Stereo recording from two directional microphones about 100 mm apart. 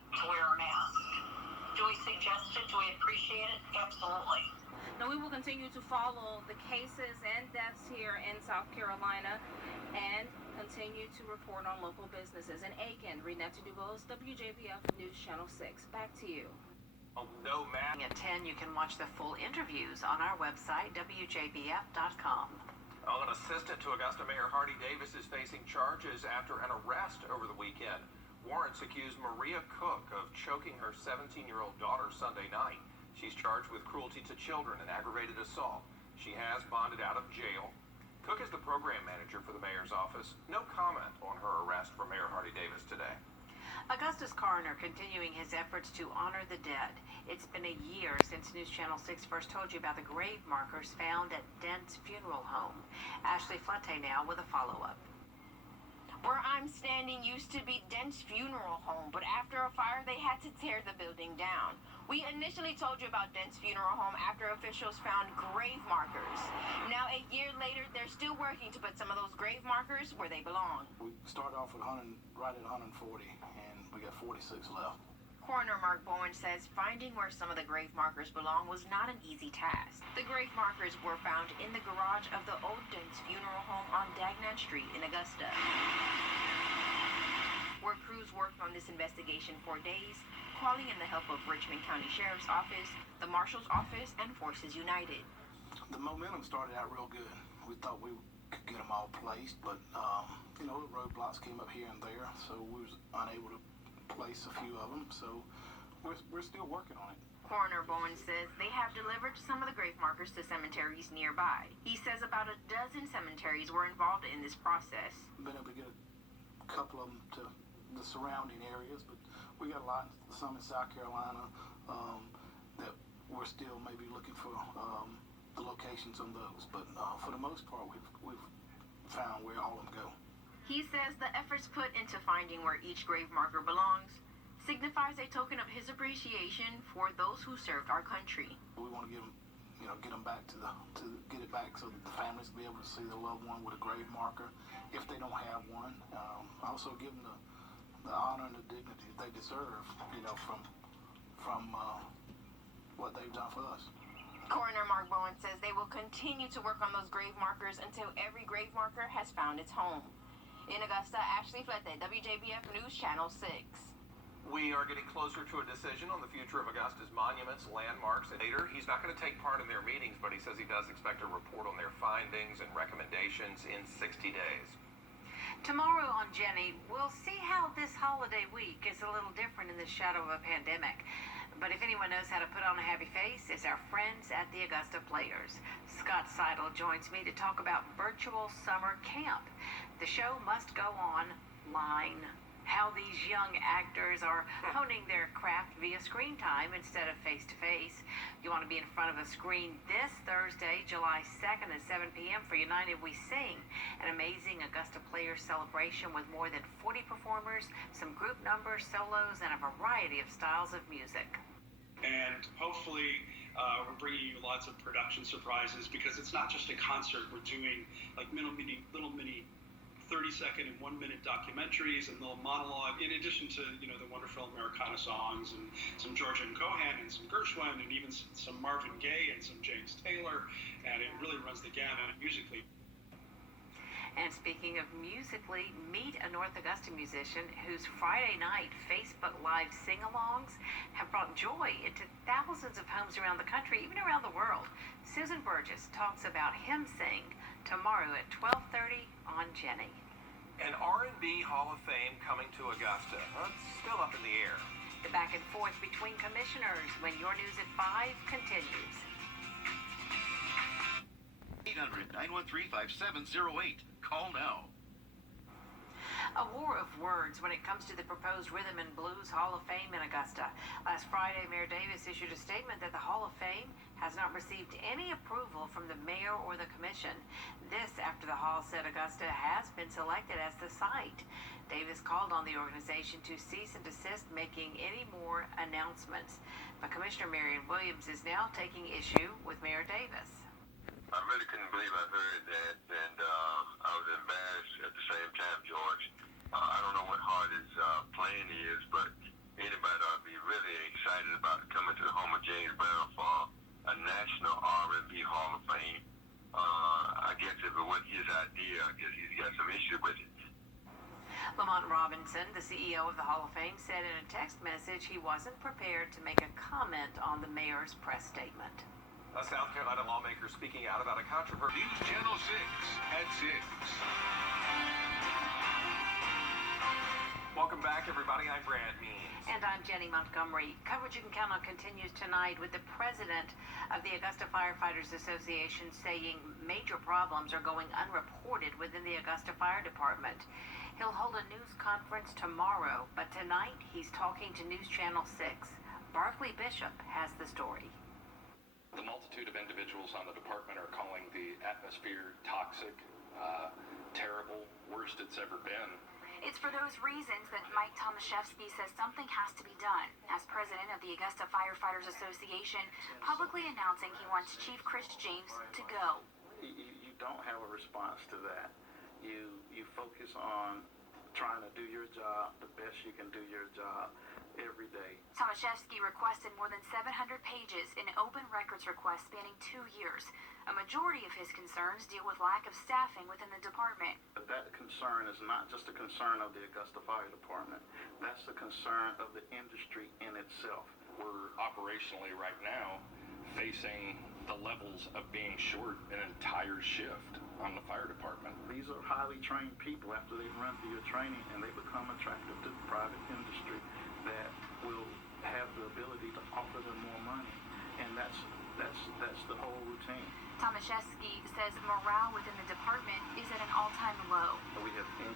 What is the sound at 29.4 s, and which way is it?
Speech, centre (ahead or behind).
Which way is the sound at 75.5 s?
Centre (ahead or behind).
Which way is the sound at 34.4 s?
Centre (ahead or behind).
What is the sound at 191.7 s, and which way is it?
A woman's voice, 5° right (ahead or behind).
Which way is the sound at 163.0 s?
Centre (ahead or behind).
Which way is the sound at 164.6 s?
Centre (ahead or behind).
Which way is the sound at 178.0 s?
20° right (ahead or behind).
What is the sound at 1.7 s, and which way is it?
Speech, centre (ahead or behind).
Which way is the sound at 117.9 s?
Centre (ahead or behind).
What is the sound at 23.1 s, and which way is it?
Speech, centre (ahead or behind).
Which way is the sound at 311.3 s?
5° right (ahead or behind).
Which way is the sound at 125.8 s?
Centre (ahead or behind).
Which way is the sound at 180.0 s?
15° right (ahead or behind).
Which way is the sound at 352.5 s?
15° right (ahead or behind).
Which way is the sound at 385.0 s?
15° right (ahead or behind).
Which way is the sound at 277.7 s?
5° right (ahead or behind).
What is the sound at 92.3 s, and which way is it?
A woman's voice, centre (ahead or behind).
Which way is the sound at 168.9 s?
15° right (ahead or behind).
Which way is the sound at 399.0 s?
15° right (ahead or behind).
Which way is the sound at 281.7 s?
5° right (ahead or behind).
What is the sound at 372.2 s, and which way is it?
A woman's voice, 10° right (ahead or behind).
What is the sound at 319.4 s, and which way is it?
A woman's voice, 5° right (ahead or behind).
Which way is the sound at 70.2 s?
5° right (ahead or behind).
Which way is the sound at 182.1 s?
5° left (ahead or behind).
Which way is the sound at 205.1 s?
10° right (ahead or behind).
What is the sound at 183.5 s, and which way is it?
A woman's voice, 15° right (ahead or behind).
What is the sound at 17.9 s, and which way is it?
Speech, centre (ahead or behind).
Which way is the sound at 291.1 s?
5° right (ahead or behind).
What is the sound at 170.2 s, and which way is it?
Speech, 5° right (ahead or behind).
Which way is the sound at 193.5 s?
5° right (ahead or behind).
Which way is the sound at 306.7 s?
5° right (ahead or behind).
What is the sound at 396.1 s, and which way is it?
Speech, 15° right (ahead or behind).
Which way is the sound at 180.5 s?
5° left (ahead or behind).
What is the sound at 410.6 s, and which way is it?
Speech, 15° right (ahead or behind).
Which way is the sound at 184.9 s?
15° right (ahead or behind).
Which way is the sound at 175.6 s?
15° right (ahead or behind).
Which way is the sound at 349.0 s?
15° right (ahead or behind).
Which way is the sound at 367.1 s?
10° right (ahead or behind).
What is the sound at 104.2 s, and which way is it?
A woman's voice, centre (ahead or behind).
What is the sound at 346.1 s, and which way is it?
A woman's voice, 15° right (ahead or behind).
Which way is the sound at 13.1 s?
5° right (ahead or behind).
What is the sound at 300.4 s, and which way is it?
Radio, 5° right (ahead or behind).